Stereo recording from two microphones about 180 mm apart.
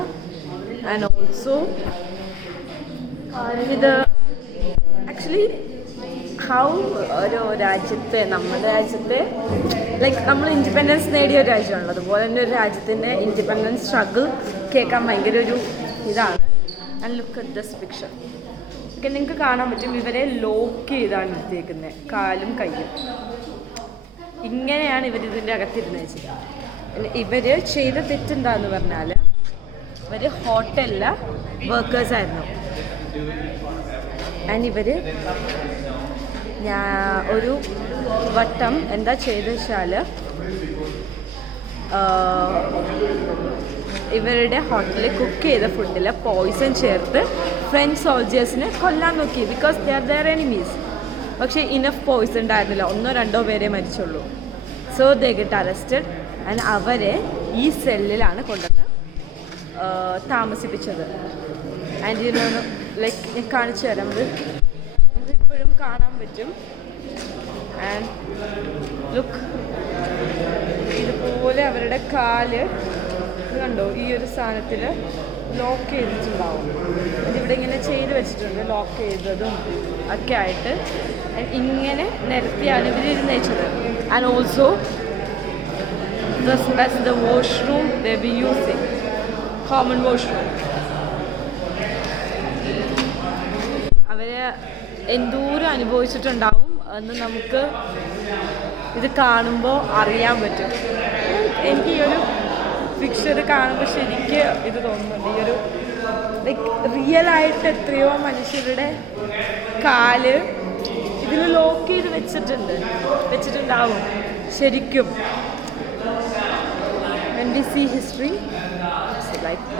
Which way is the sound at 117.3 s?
20° right (ahead or behind).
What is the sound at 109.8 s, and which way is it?
A woman's voice, 5° right (ahead or behind).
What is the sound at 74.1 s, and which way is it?
A woman's voice, 15° right (ahead or behind).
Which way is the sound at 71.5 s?
15° right (ahead or behind).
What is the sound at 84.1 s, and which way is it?
Speech, 20° right (ahead or behind).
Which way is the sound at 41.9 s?
15° right (ahead or behind).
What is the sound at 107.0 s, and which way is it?
A woman's voice, 15° right (ahead or behind).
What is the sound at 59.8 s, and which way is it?
Speech, 15° right (ahead or behind).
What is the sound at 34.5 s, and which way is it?
A woman's voice, 15° right (ahead or behind).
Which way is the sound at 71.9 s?
15° right (ahead or behind).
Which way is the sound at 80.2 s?
10° right (ahead or behind).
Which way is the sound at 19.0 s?
10° left (ahead or behind).